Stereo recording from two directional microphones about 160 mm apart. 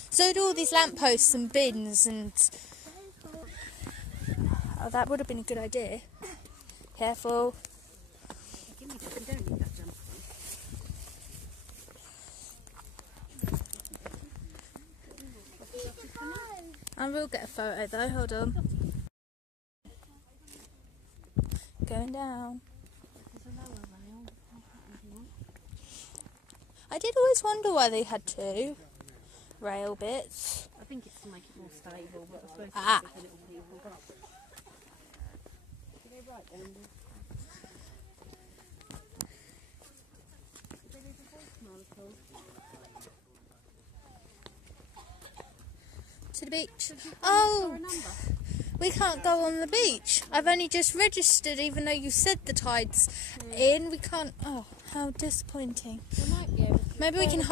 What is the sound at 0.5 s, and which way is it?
Speech, centre (ahead or behind).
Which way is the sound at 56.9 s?
25° left (ahead or behind).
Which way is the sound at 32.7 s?
5° left (ahead or behind).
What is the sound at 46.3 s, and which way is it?
Speech, 20° left (ahead or behind).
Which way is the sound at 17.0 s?
25° left (ahead or behind).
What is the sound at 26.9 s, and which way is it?
Speech, centre (ahead or behind).